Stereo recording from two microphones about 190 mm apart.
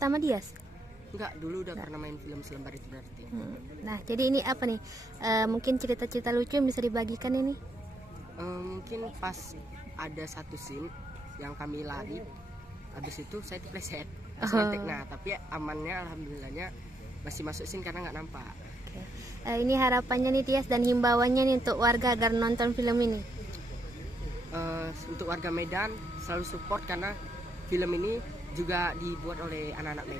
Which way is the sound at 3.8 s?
15° right (ahead or behind).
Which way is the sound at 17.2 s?
15° right (ahead or behind).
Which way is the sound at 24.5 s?
15° right (ahead or behind).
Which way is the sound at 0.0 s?
15° right (ahead or behind).